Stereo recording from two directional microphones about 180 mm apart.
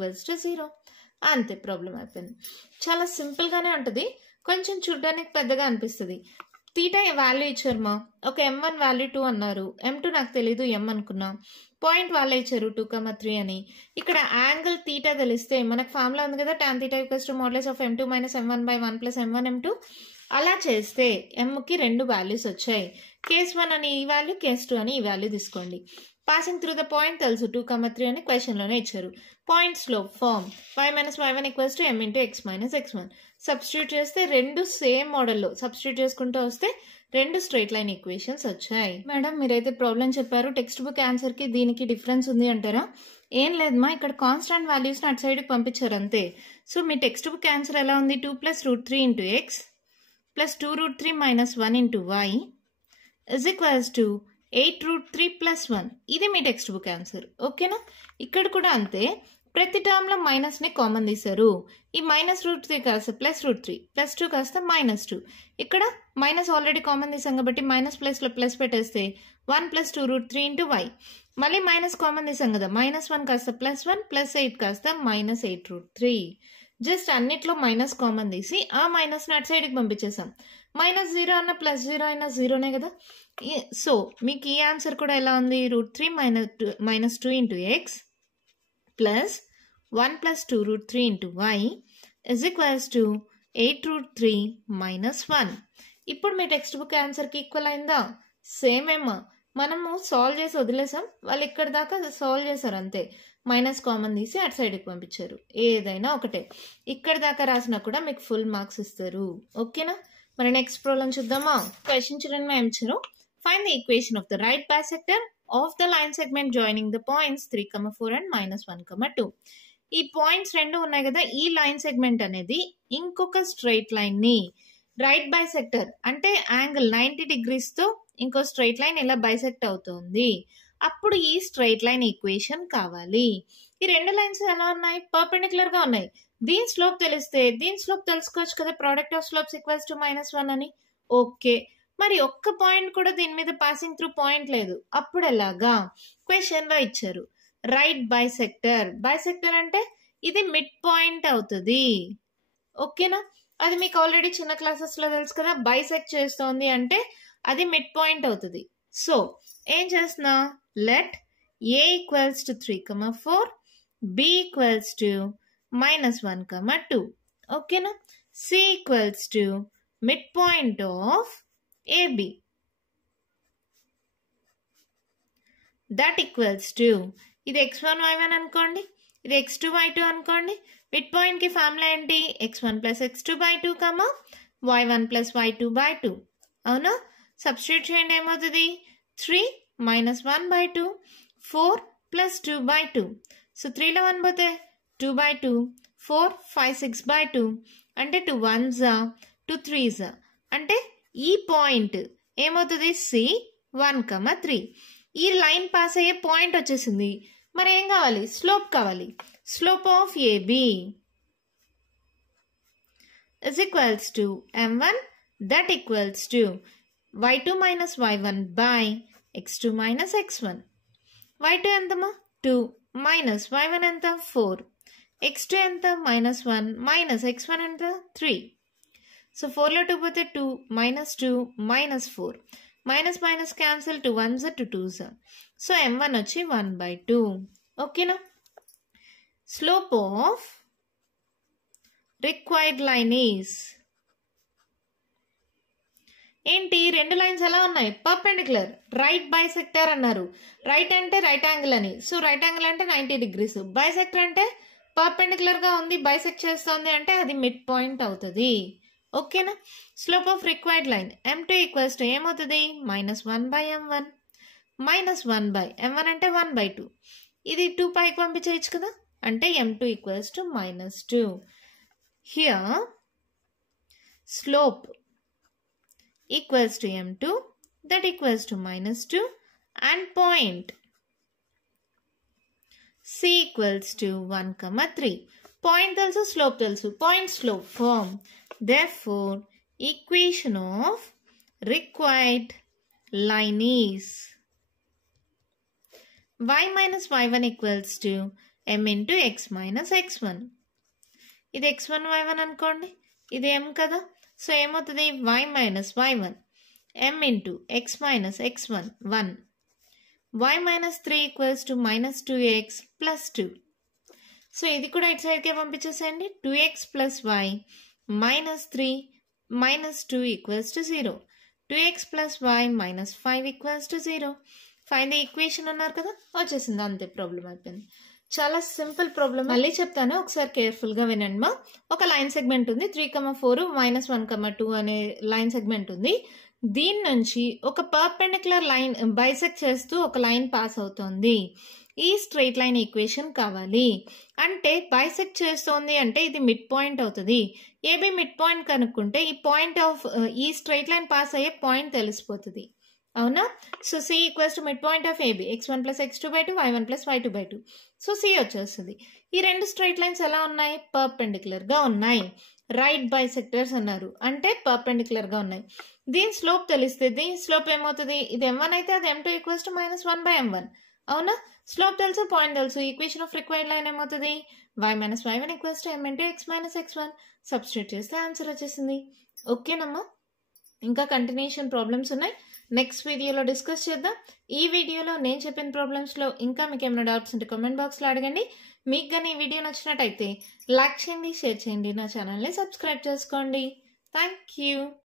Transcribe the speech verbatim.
Equals to zero. అంతే, problem అయిపోయింది. చాలా సింపుల్గానే ఉంటుంది, కొంచెం చూడడానికి పెద్దగా అనిపిస్తుంది. తీటా వాల్యూ ఇచ్చారు మా, ఒక ఎం వన్ వాల్యూ టూ అన్నారు, ఎం టూ నాకు తెలీదు ఎం అనుకున్నా, పాయింట్ వాల్యూ ఇచ్చారు టూ కమా త్రీ అని. ఇక్కడ యాంగిల్ తీటా తెలిస్తే మనకు ఫార్ములా ఉంది కదా, tan theta equals to modulus of M two minus M one by one plus M one M two. అలా చేస్తే ఎంకి రెండు వాల్యూస్ వచ్చాయి, కేస్ వన్ అని ఈ వాల్యూ, కేస్ టూ అని ఈ వాల్యూ తీసుకోండి. పాసింగ్ త్రూ ద పాయింట్ తెలుసు టూ కమా త్రీ అని క్వశ్చన్లోనే ఇచ్చారు. Point slope form y minus y one equals to M into X minus X one. Substitute చేస్తే రెండు సేమ్ మోడల్లో సబ్స్టిట్యూట్ చేసుకుంటూ వస్తే రెండు స్ట్రైట్ లైన్ ఈక్వేషన్స్ వచ్చాయి. మేడం మీరైతే ప్రాబ్లం చెప్పారు, టెక్స్ట్ బుక్ ఆన్సర్ కి దీనికి డిఫరెన్స్ ఉంది అంటారా? ఏం లేదమ్మా, ఇక్కడ కాన్స్టాంట్ వాల్యూస్ అటు సైడ్కి పంపించారు అంతే. సో మీ టెక్స్ట్ బుక్ ఆన్సర్ ఎలా ఉంది, two plus root three into X plus two root three minus one into why is equals to eight root three plus one. ఇది మీ టెక్స్ట్ బుక్ ఆన్సర్. ఓకేనా? ఇక్కడ కూడా అంతే, ప్రతి టర్మ్ లో మైనస్ ని కామన్ తీశారు. ఈ మైనస్ రూట్ త్రీ కాస్త plus root three, plus two కాస్త మైనస్ టూ. ఇక్కడ మైనస్ ఆల్రెడీ కామన్ తీసాం కాబట్టి మైనస్ ప్లస్ లో ప్లస్ పెట్టేస్తే one plus two root three into why. మళ్ళీ మైనస్ కామన్ తీసాం కదా, మైనస్ వన్ కాస్త ప్లస్ వన్, ప్లస్ ఎయిట్ కాస్త minus eight root three. Just అన్నిట్లో మైనస్ కామన్ తీసి ఆ మైనస్ ని అటు సైడ్కి పంపించేసాం. మైనస్ జీరో అన్న ప్లస్ జీరో అయినా జీరోనే కదా. సో మీకు ఈ ఆన్సర్ కూడా ఎలా ఉంది, root three minus two minus two into X plus one plus two root three into why is equals to eight root three minus one. ఇప్పుడు మీ టెక్స్ట్ బుక్ ఆన్సర్కి ఈక్వల్ అయిందా? Same ఏమో, మనము సాల్వ్ చేసి వదిలేసాం, వాళ్ళు ఇక్కడ దాకా సాల్వ్ చేశారు అంతే. మైనస్ కామన్ తీసి అటు సైడ్కి పంపించారు, ఏదైనా ఒకటే. ఇక్కడ దాకా రాసినా కూడా మీకు ఫుల్ మార్క్స్ ఇస్తారు. ఓకేనా? మరి నెక్స్ట్ ప్రాబ్లం చూద్దామా? క్వశ్చన్ చూడండి ఏం ఇచ్చారు, find the equation of the right bisector of the line segment joining the points three comma four and minus one comma two. ఈ పాయింట్స్ రెండు ఉన్నాయి కదా, ఈ లైన్ సెగ్మెంట్ అనేది ఇంకొక స్ట్రైట్ లైన్ ని రైట్ బైసెక్టర్ అంటే యాంగిల్ నైన్టీ డిగ్రీస్ తో ఇంకో స్ట్రైట్ లైన్ ఇలా బైసెక్ట్ అవుతుంది. అప్పుడు ఈ స్ట్రైట్ లైన్ ఈక్వేషన్ కావాలి. ఈ రెండు లైన్స్ ఎలా ఉన్నాయి, పర్పెండిక్యులర్ గా ఉన్నాయి. దీని స్లోప్ తెలిస్తే దీని స్లోప్ తెలుసుకోవచ్చు కదా, product of slopes equals to minus one అని. ఓకే, మరి ఒక్క పాయింట్ కూడా దీని మీద పాసింగ్ త్రూ పాయింట్ లేదు, అప్పుడు ఎలాగా? క్వశ్చన్ లో ఇచ్చారు రైట్ బైసెక్టర్. బైసెక్టర్ అంటే ఇది మిడ్ పాయింట్ అవుతుంది. ఓకేనా? అది మీకు ఆల్రెడీ చిన్న క్లాసెస్ లో తెలుసు కదా, బైసెక్ట్ చేస్తోంది అంటే అది మిడ్ పాయింట్ అవుతుంది. సో ఏం చేస్తున్నా, let A equals to three comma four, B equals to minus one comma two. ఓకేనా? C equals to mid point of AB, that equals to ఇది ఎక్స్ వన్ వై వన్ అనుకోండి, ఇది X two y two అనుకోండి. Mid point కి formula ఏంటి, X one plus X two by two comma y one plus why two by two. అవునా? Substitute చేయండి, ఏమవుతుంది, three minus one by two, four plus two by two. So త్రీలో one పోతే two by two, four five six by two, అంటే two వన్జా two త్రీజా, అంటే ఈ point ఏమవుతుంది, C one comma three. ఈ లైన్ పాస్ అయ్యే పాయింట్ వచ్చేసింది. మరి ఏం కావాలి, స్లోప్ కావాలి. Slope of AB is equals to m one, that equals to y two minus y one by x two minus x one. y two entama two minus y one enta four. x two enta minus one minus x one enta three. So four lo two pothe two minus two minus four. Minus minus cancel to ones to twos. So m one vachi one by two. Okay na? Slope of required line is ఏంటి రెండు lines ఎలా ఉన్నాయి perpendicular right bisector అన్నారు right అంటే right angle అని so right angle అంటే ninety degrees bisector అంటే perpendicular గా ఉంది బైసెక్ట్ చేస్తుంది అంటే అది మిడ్ పాయింట్ అవుతుంది ఓకేనా slope of required line m two equals to ఏమవుతుంది minus one by m one minus one by m one అంటే వన్ బై టూ ఇది టూ పైకి పంపించేయచ్చు కదా అంటే m two equals to minus two here slope equals to m two, that equals to minus two, and point C equals to one comma three. Point also slope also point slope form. Therefore, equation of required line is y minus y one equals to m into x minus x one. This x one y one anukondi. This m kada. So, ఏమవుతుంది y minus y one, m into x minus x one, one. y minus three equals to minus two x plus two. So, ఇది కూడా ఇటు side K పంపించేసేయండి two x plus y minus three minus two equals to zero. two x plus y minus five equals to zero. Find the equation అన్నారు కదా వచ్చేసింది అంతే problem అయిపోయింది చాలా simple problem మళ్ళీ చెప్తాను ఒకసారి కేర్ఫుల్ గా వినండి మా ఒక లైన్ సెగ్మెంట్ ఉంది three comma four minus one comma two అనే లైన్ సెగ్మెంట్ ఉంది దీని నుంచి ఒక పర్పెండిక్యులర్ లైన్ బైసెక్ట్ చేస్తూ ఒక లైన్ పాస్ అవుతుంది ఈ స్ట్రైట్ లైన్ ఈక్వేషన్ కావాలి అంటే బైసెక్ట్ చేస్తోంది అంటే ఇది మిడ్ పాయింట్ అవుతుంది ఏబి మిడ్ పాయింట్ కనుక్కుంటే ఈ పాయింట్ ఆఫ్ ఈ స్ట్రైట్ లైన్ పాస్ అయ్యే పాయింట్ తెలిసిపోతుంది అవునా so C equals to mid point of A B x one plus x two by two y one plus y two by two so C వచ్చేస్తుంది ఈ రెండు straight lines ఎలా ఉన్నాయి perpendicular గా ఉన్నాయి రైట్ బైసెక్టర్స్ అన్నారు అంటే పర్పెండిక్యులర్ గా ఉన్నాయి దీని స్లోప్ తెలిస్తే దీని స్లోప్ ఏమవుతుంది ఇది m one అయితే అది m two equals to minus one by m one అవునా స్లోప్ తెలుసు పాయింట్ తెలుసు ఈక్వేషన్ ఆఫ్ రిక్వైర్డ్ లైన్ ఏమవుతుంది y minus y one equals to m into x minus x one substitute చేస్తే answer వచ్చేసింది ఓకేనమ్మా ఇంకా కంటిన్యూషన్ ప్రాబ్లమ్స్ ఉన్నాయి next వీడియోలో డిస్కస్ చేద్దాం ఈ వీడియోలో నేను చెప్పిన ప్రాబ్లమ్స్లో ఇంకా మీకు ఏమైనా డౌట్స్ ఉంటే కామెంట్ బాక్స్లో అడగండి మీకు కానీ ఈ వీడియో నచ్చినట్టయితే లైక్ చేయండి షేర్ చేయండి నా ఛానల్ని సబ్స్క్రైబ్ చేసుకోండి థ్యాంక్ యూ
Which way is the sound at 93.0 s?
45° left (ahead or behind).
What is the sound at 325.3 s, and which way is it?
A woman's voice, 40° left (ahead or behind).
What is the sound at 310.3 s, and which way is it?
A woman's voice, 35° left (ahead or behind).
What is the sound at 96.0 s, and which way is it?
A woman's voice, 30° left (ahead or behind).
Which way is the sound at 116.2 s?
40° left (ahead or behind).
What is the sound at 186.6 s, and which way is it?
A woman's voice, 40° left (ahead or behind).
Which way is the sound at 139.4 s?
25° left (ahead or behind).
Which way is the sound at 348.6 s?
35° left (ahead or behind).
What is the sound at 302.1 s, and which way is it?
A woman's voice, 40° left (ahead or behind).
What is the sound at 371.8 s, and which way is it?
A woman's voice, 35° left (ahead or behind).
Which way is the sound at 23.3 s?
35° left (ahead or behind).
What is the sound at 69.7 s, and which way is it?
A woman's voice, 35° left (ahead or behind).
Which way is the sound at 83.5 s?
40° left (ahead or behind).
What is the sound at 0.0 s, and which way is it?
A woman's voice, 30° left (ahead or behind).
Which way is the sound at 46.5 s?
40° left (ahead or behind).